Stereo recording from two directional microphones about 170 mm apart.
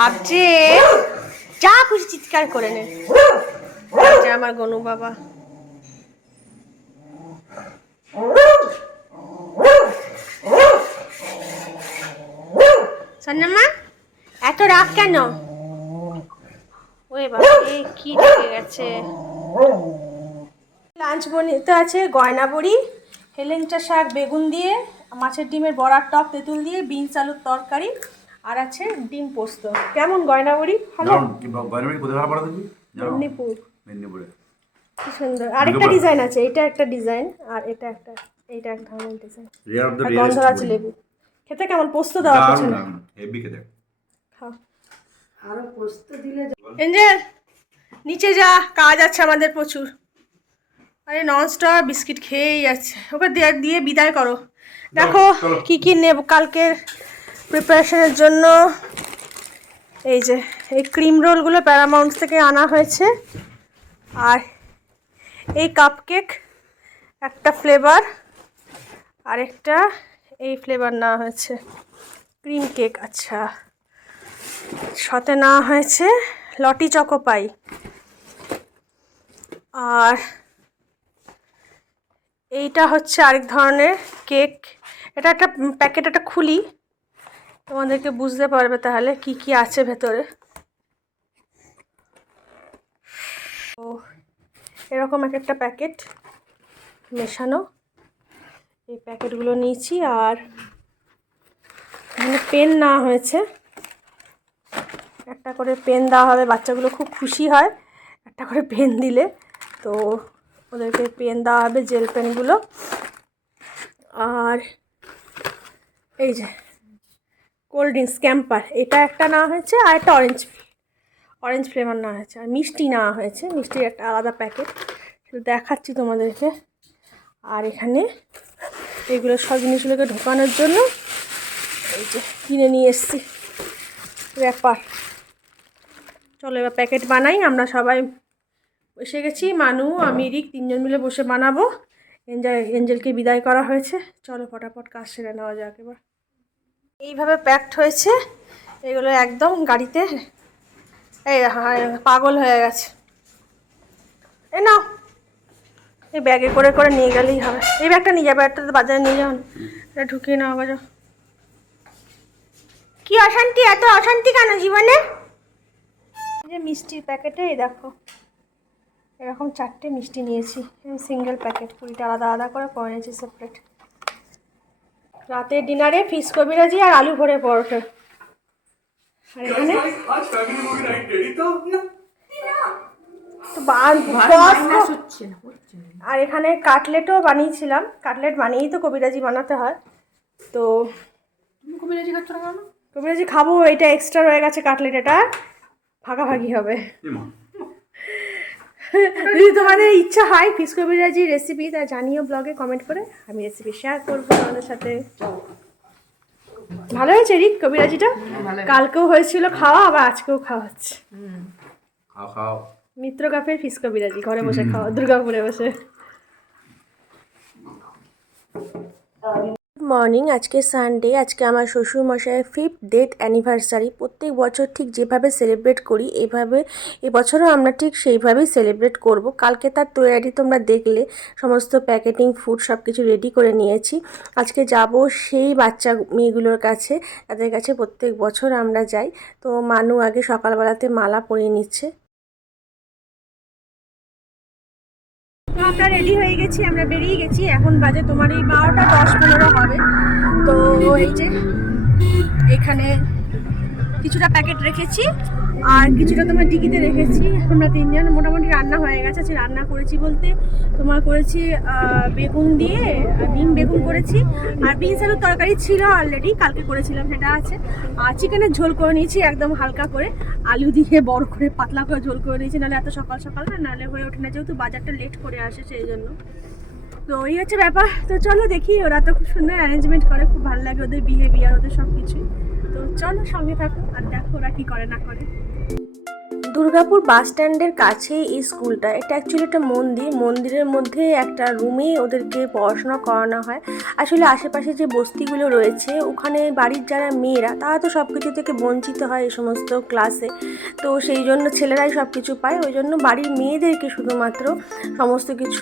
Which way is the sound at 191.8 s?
30° left (ahead or behind).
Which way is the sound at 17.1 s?
5° left (ahead or behind).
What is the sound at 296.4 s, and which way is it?
Speech, 10° right (ahead or behind).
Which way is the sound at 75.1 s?
20° right (ahead or behind).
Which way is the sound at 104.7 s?
10° right (ahead or behind).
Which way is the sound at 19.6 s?
30° right (ahead or behind).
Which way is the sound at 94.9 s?
5° left (ahead or behind).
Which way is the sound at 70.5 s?
15° right (ahead or behind).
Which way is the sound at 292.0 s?
15° right (ahead or behind).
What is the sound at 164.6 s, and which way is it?
Speech, 10° right (ahead or behind).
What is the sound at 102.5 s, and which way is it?
Speech, 5° right (ahead or behind).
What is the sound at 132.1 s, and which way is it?
A woman's voice, 30° right (ahead or behind).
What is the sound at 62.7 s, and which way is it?
Speech, 20° right (ahead or behind).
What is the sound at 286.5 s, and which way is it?
Speech, 10° right (ahead or behind).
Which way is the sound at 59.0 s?
40° right (ahead or behind).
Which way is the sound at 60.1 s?
15° right (ahead or behind).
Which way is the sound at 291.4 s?
Centre (ahead or behind).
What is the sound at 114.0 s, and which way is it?
Speech, 15° right (ahead or behind).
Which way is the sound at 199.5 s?
5° right (ahead or behind).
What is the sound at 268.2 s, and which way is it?
A woman's voice, 20° right (ahead or behind).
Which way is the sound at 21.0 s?
Centre (ahead or behind).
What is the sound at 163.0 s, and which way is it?
Speech, 5° right (ahead or behind).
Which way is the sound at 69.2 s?
10° right (ahead or behind).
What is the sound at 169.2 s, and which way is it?
Speech, 10° left (ahead or behind).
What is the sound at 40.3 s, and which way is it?
A woman's voice, 10° left (ahead or behind).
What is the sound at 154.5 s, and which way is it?
Speech, 15° right (ahead or behind).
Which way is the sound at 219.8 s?
25° right (ahead or behind).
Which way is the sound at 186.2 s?
10° right (ahead or behind).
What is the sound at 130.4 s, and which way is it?
Speech, 30° right (ahead or behind).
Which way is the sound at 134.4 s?
15° right (ahead or behind).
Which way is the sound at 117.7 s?
10° right (ahead or behind).